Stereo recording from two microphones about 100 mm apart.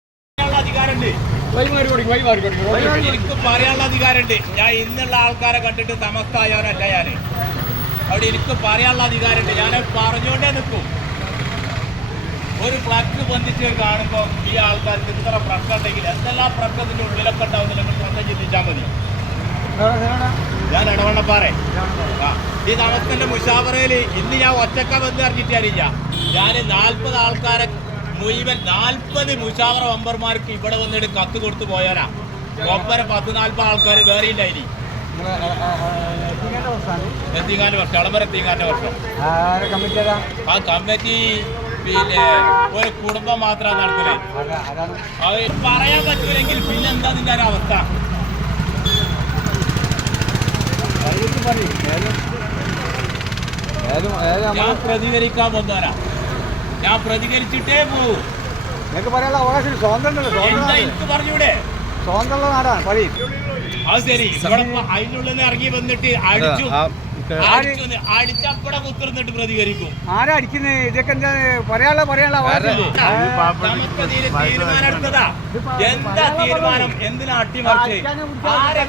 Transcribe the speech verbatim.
എനിക്ക് പറയാനുള്ള അധികാരമുണ്ട്. ഞാൻ ഇന്നുള്ള ആൾക്കാരെ കണ്ടിട്ട് സമസ്തായവനല്ല ഞാൻ. അവിടെ എനിക്ക് പറയാനുള്ള അധികാരമുണ്ട്. ഞാൻ പറഞ്ഞുകൊണ്ടേ നിൽക്കും. ഒരു ഫ്ലക്സ് ബന്ധിച്ച് കാണുമ്പോൾ ഈ ആൾക്കാർക്ക് ഇത്ര പ്രശ്നം ഉണ്ടെങ്കിൽ എന്തെല്ലാം പ്രശ്നത്തിൻ്റെ ഉള്ളിലൊക്കെ ഉണ്ടാവുന്നില്ല. നിങ്ങൾ സ്വന്തം ചിന്തിച്ചാൽ മതി. ഞാൻ ഇടവണ്ണപ്പാറേ ആ ഈ താമസത്തിൻ്റെ മുഷാവറയിൽ ഇന്ന് ഞാൻ ഒറ്റക്ക വന്ന് അറിഞ്ഞിട്ട് അറിയില്ല. ഞാൻ നാൽപ്പത് ആൾക്കാരെ മുഴുവൻ നാൽപ്പത് മുഷാവറ മെമ്പർമാർക്ക് ഇവിടെ വന്നിട്ട് കത്ത് കൊടുത്തു പോയാലാ. ഒപ്പര പത്ത് നാൽപ്പത് ആൾക്കാർ വേറെ ഉണ്ടായി. എത്തിങ്ങാൻ്റെ വർഷം ഇളമ്പര എത്തിങ്ങാൻ്റെ വർഷം ആ കമ്മിറ്റി പിന്നെ ഒരു കുടുംബം മാത്രമാണ് നടത്തുന്നത്. അത് പറയാൻ പറ്റൂലെങ്കിൽ പിന്നെ എന്താ നിന്റെ ഒരു അവസ്ഥ? ഞാൻ പ്രതികരിക്കാൻ വന്നവരാ. ഞാൻ പ്രതികരിച്ചിട്ടേ പോവും. എനിക്ക് പറയാനുള്ള അവകാശം സ്വാതന്ത്ര്യം എനിക്ക് പറഞ്ഞൂടെ? സ്വാതന്ത്ര്യമുള്ള നാടാണ് പള്ളി. അത് ശരി. ഇവിടെ അതിനുള്ളിൽ നിന്ന് ഇറങ്ങി വന്നിട്ട് അടിച്ചു അടിച്ചപ്പടെ കുത്തിർന്നിട്ട് പ്രതികരിക്കും. ആരാ അടിക്കുന്നത്? ഇതൊക്കെ എന്താ പറയാനുള്ള പറയാനുള്ള തീരുമാനം എടുത്തതാ. എന്താ തീരുമാനം? എന്തിനാ അട്ടിമറിച്ച്?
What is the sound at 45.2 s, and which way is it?
Speech, 60° left (ahead or behind).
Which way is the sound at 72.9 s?
40° left (ahead or behind).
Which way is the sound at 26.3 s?
60° left (ahead or behind).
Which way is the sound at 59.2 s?
35° left (ahead or behind).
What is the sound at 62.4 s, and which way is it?
Speech, 40° left (ahead or behind).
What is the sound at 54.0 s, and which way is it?
Speech, 50° left (ahead or behind).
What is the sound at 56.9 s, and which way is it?
Speech, 50° left (ahead or behind).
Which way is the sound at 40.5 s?
60° left (ahead or behind).